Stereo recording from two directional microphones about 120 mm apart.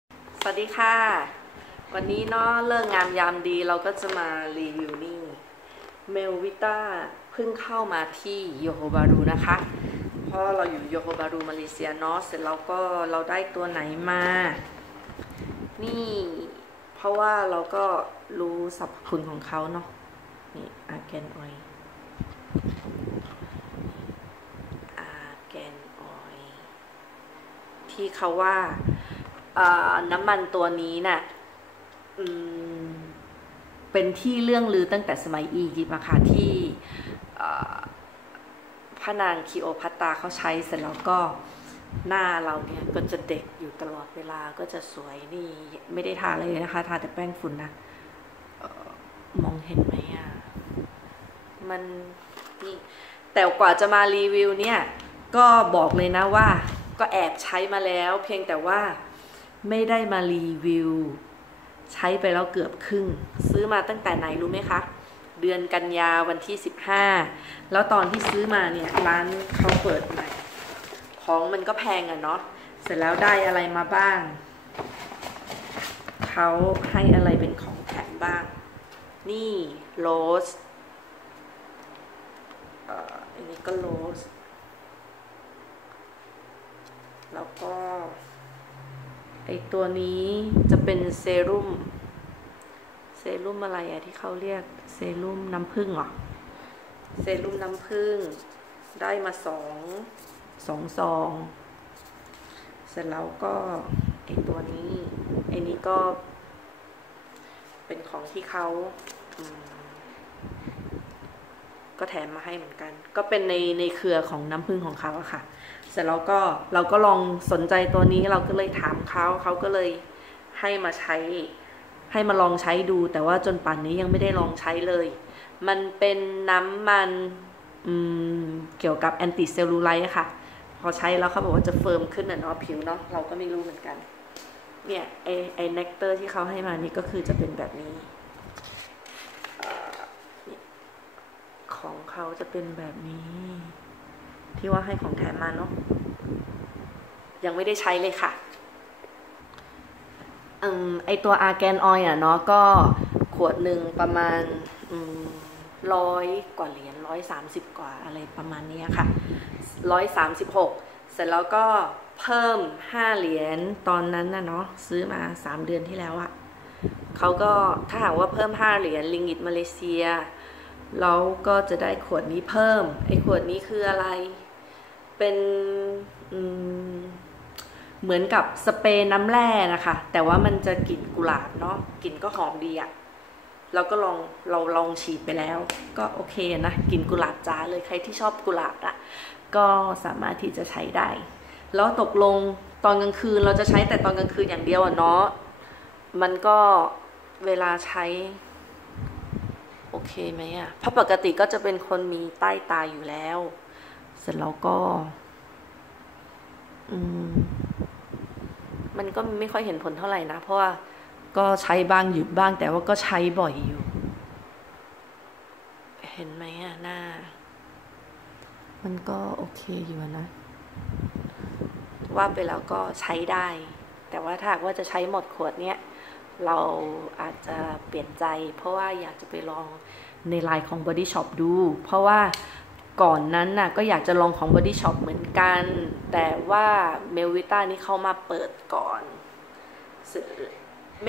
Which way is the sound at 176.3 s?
10° right (ahead or behind).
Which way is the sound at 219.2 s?
30° right (ahead or behind).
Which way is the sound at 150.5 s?
5° right (ahead or behind).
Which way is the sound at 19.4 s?
Centre (ahead or behind).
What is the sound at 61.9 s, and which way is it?
A woman's voice, 5° right (ahead or behind).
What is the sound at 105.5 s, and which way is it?
Speech, 5° left (ahead or behind).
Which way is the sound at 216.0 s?
5° left (ahead or behind).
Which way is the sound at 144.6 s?
Centre (ahead or behind).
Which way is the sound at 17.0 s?
10° right (ahead or behind).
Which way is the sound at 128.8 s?
5° right (ahead or behind).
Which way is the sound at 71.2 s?
5° left (ahead or behind).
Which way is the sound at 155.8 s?
15° right (ahead or behind).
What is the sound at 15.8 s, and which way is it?
Speech, 5° left (ahead or behind).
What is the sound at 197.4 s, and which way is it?
A woman's voice, 10° right (ahead or behind).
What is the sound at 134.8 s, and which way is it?
A woman's voice, centre (ahead or behind).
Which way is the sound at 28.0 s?
Centre (ahead or behind).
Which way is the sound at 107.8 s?
10° right (ahead or behind).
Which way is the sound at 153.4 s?
5° right (ahead or behind).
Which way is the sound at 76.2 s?
10° left (ahead or behind).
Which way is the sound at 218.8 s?
25° right (ahead or behind).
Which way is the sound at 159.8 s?
10° right (ahead or behind).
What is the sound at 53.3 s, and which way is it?
A woman's voice, 5° right (ahead or behind).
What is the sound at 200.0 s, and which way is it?
A woman's voice, centre (ahead or behind).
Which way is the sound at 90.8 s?
Centre (ahead or behind).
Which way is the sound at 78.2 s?
Centre (ahead or behind).